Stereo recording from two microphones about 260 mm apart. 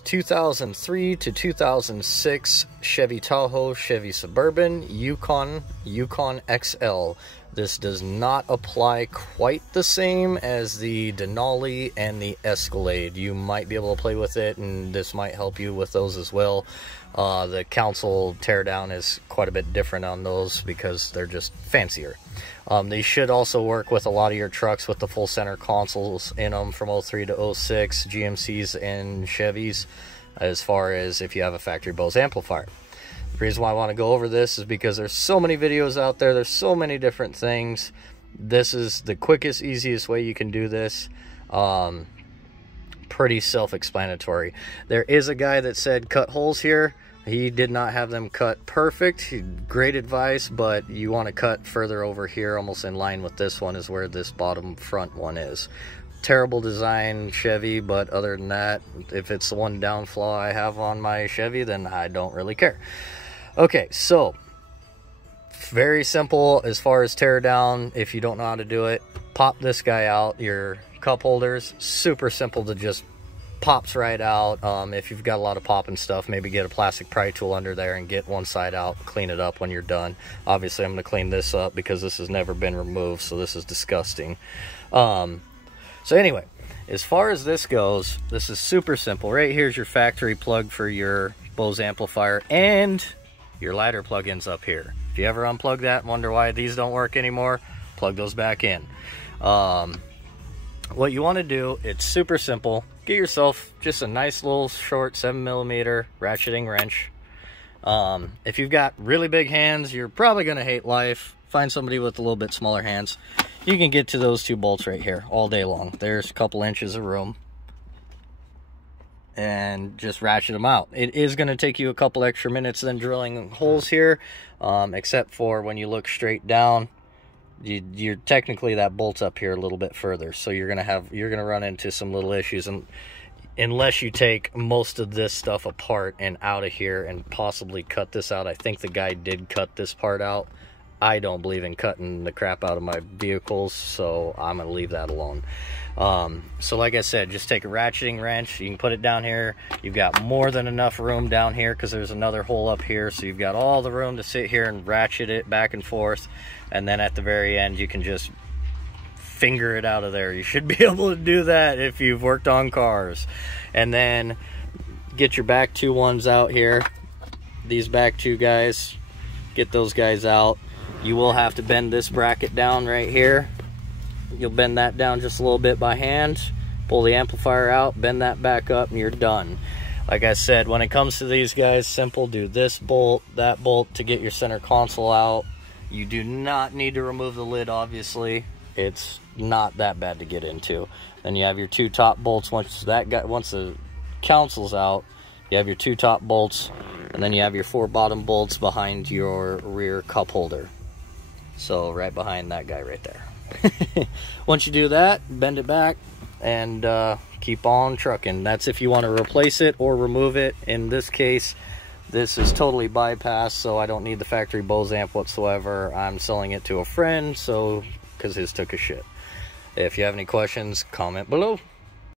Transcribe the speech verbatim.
two thousand three to two thousand six Chevy Tahoe, Chevy Suburban, Yukon, Yukon X L. This does not apply quite the same as the Denali and the Escalade. You might be able to play with it, and this might help you with those as well. Uh, the Council teardown is quite a bit different on those because they're just fancier. Um, they should also work with a lot of your trucks with the full center consoles in them from oh three to oh six, G M Cs and Chevys, as far as if you have a factory Bose amplifier. The reason why I want to go over this is because there's so many videos out there, there's so many different things. This is the quickest, easiest way you can do this. Um, pretty self-explanatory. There is a guy that said cut holes here. He did not have them cut perfect. Great advice, but you want to cut further over here, almost in line with this one is where this bottom front one is. Terrible design Chevy, but other than that, if it's the one down flaw I have on my Chevy, then I don't really care. Okay, so very simple as far as tear down. If you don't know how to do it, pop this guy out. Your cup holders, super simple to just pops right out. Um, if you've got a lot of pop and stuff, maybe get a plastic pry tool under there and get one side out, clean it up when you're done. Obviously I'm going to clean this up because this has never been removed, so this is disgusting. Um, so anyway, as far as this goes, this is super simple. Right here's your factory plug for your Bose amplifier and your ladder plug-ins up here. If you ever unplug that and wonder why these don't work anymore, plug those back in. Um, what you want to do, it's super simple. Get yourself just a nice little short seven millimeter ratcheting wrench. Um, if you've got really big hands, you're probably going to hate life. Find somebody with a little bit smaller hands. You can get to those two bolts right here all day long. There's a couple inches of room. And just ratchet them out. It is going to take you a couple extra minutes than drilling holes here, um, except for when you look straight down, you, you're technically that bolt's up here a little bit further, so you're gonna have you're gonna run into some little issues, and unless you take most of this stuff apart and out of here and possibly cut this out. I think the guy did cut this part out. I don't believe in cutting the crap out of my vehicles, so I'm gonna leave that alone. Um, so like I said, just take a ratcheting wrench. You can put it down here. You've got more than enough room down here because there's another hole up here, so you've got all the room to sit here and ratchet it back and forth, and then at the very end you can just finger it out of there. You should be able to do that if you've worked on cars. And then get your back two ones out here. These back two guys, get those guys out. You will have to bend this bracket down right here. You'll bend that down just a little bit by hand, pull the amplifier out, bend that back up, and you're done. Like I said, when it comes to these guys, simple. Do this bolt, that bolt to get your center console out. You do not need to remove the lid, obviously. It's not that bad to get into. Then you have your two top bolts. Once that got, once the console's out, you have your two top bolts, and then you have your four bottom bolts behind your rear cup holder. So right behind that guy right there. Once you do that, bend it back and uh, keep on trucking. That's if you want to replace it or remove it. In this case, this is totally bypassed, so I don't need the factory Bose amp whatsoever. I'm selling it to a friend, so because his took a shit. If you have any questions, comment below.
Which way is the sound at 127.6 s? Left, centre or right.
Left.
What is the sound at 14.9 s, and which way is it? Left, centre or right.
Speech, centre.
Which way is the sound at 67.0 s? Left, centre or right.
Centre.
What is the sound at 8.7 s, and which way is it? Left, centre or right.
Speech, centre.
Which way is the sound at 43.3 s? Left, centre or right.
Centre.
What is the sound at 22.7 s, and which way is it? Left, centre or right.
Speech, centre.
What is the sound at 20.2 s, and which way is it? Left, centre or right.
Speech, centre.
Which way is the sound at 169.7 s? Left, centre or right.
Centre.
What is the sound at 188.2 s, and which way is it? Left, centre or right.
A man's voice, centre.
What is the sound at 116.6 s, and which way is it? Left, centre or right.
Speech, left.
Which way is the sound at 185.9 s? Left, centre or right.
Centre.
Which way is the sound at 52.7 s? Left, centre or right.
Centre.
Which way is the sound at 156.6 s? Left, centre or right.
Centre.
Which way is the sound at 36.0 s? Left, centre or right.
Centre.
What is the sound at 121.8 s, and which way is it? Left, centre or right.
Speech, centre.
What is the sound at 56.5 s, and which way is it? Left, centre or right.
Speech, centre.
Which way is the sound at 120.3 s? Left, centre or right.
Left.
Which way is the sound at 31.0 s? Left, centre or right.
Centre.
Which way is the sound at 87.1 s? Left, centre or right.
Centre.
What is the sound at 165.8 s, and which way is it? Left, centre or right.
Speech, left.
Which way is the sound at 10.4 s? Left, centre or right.
Centre.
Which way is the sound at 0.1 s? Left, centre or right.
Centre.